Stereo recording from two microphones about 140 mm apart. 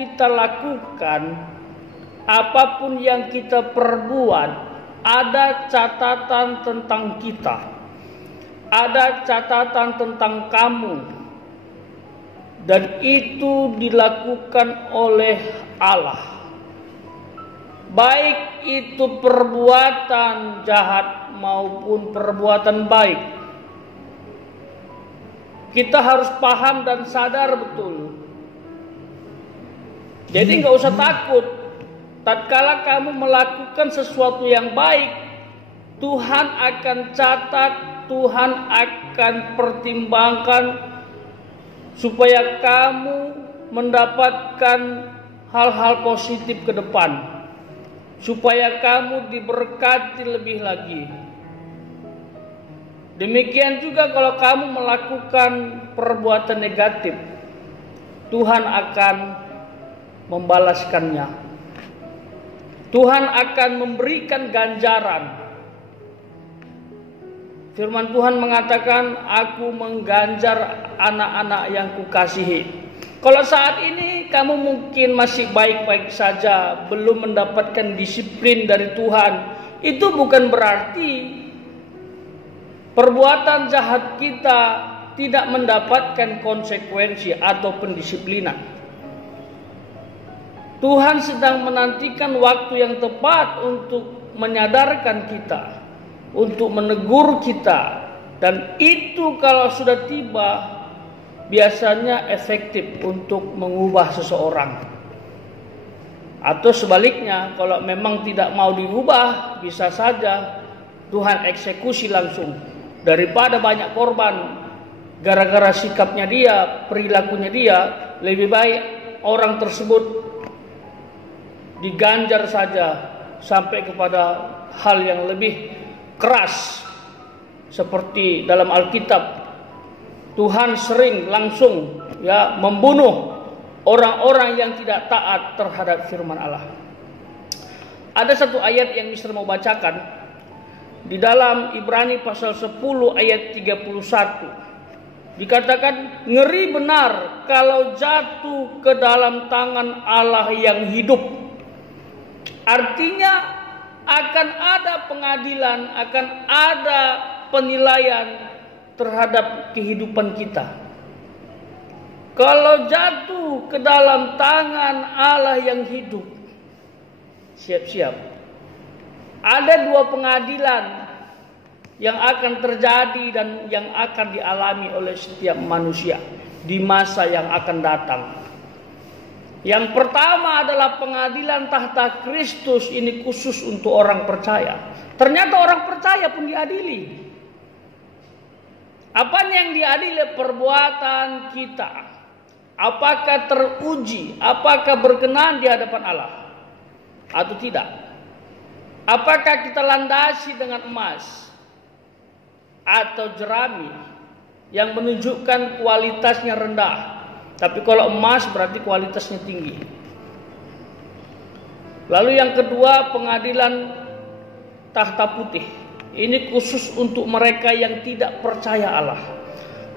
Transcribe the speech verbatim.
kita lakukan, apapun yang kita perbuat, ada catatan tentang kita, ada catatan tentang kamu, dan itu dilakukan oleh Allah. Baik itu perbuatan jahat maupun perbuatan baik. Kita harus paham dan sadar betul. Jadi nggak usah takut. Tatkala kamu melakukan sesuatu yang baik, Tuhan akan catat, Tuhan akan pertimbangkan supaya kamu mendapatkan hal-hal positif ke depan, supaya kamu diberkati lebih lagi. Demikian juga kalau kamu melakukan perbuatan negatif, Tuhan akan membalaskannya. Tuhan akan memberikan ganjaran. Firman Tuhan mengatakan, aku mengganjar anak-anak yang kukasihi. Kalau saat ini kamu mungkin masih baik-baik saja, belum mendapatkan disiplin dari Tuhan, itu bukan berarti perbuatan jahat kita tidak mendapatkan konsekuensi atau pendisiplinan. Tuhan sedang menantikan waktu yang tepat untuk menyadarkan kita, untuk menegur kita, dan itu kalau sudah tiba biasanya efektif untuk mengubah seseorang. Atau sebaliknya, kalau memang tidak mau diubah, bisa saja Tuhan eksekusi langsung. Daripada banyak korban gara-gara sikapnya dia, perilakunya dia, lebih baik orang tersebut diganjar saja sampai kepada hal yang lebih keras. Seperti dalam Alkitab, Tuhan sering langsung ya membunuh orang-orang yang tidak taat terhadap firman Allah. Ada satu ayat yang mister mau bacakan di dalam Ibrani pasal sepuluh ayat tiga puluh satu. Dikatakan, ngeri benar kalau jatuh ke dalam tangan Allah yang hidup. Artinya akan ada pengadilan, akan ada penilaian terhadap kehidupan kita. Kalau jatuh ke dalam tangan Allah yang hidup, siap-siap. Ada dua pengadilan yang akan terjadi dan yang akan dialami oleh setiap manusia di masa yang akan datang. Yang pertama adalah pengadilan tahta Kristus, ini khusus untuk orang percaya. Ternyata orang percaya pun diadili. Apa yang diadili? Perbuatan kita. Apakah teruji? Apakah berkenan di hadapan Allah? Atau tidak? Apakah kita landasi dengan emas atau jerami yang menunjukkan kualitasnya rendah? Tapi kalau emas berarti kualitasnya tinggi. Lalu yang kedua, pengadilan tahta putih. Ini khusus untuk mereka yang tidak percaya Allah.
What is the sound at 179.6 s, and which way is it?
A man's voice, 25° right (ahead or behind).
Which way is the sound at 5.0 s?
25° right (ahead or behind).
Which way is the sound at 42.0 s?
30° right (ahead or behind).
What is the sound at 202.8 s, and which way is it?
A man's voice, 25° right (ahead or behind).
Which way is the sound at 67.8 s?
30° right (ahead or behind).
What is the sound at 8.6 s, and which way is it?
A man's voice, 25° right (ahead or behind).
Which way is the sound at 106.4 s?
25° right (ahead or behind).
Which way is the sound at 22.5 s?
25° right (ahead or behind).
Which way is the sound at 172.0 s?
25° right (ahead or behind).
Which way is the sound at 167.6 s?
25° right (ahead or behind).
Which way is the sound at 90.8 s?
30° right (ahead or behind).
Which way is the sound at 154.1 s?
25° right (ahead or behind).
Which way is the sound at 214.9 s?
25° right (ahead or behind).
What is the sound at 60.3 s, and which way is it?
A man's voice, 25° right (ahead or behind).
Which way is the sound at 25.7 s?
25° right (ahead or behind).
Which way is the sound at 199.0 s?
25° right (ahead or behind).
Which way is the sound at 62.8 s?
30° right (ahead or behind).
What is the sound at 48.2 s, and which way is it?
A man's voice, 30° right (ahead or behind).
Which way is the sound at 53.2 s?
25° right (ahead or behind).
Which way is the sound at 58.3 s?
30° right (ahead or behind).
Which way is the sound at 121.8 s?
25° right (ahead or behind).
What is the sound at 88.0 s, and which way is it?
A woman's voice, 25° right (ahead or behind).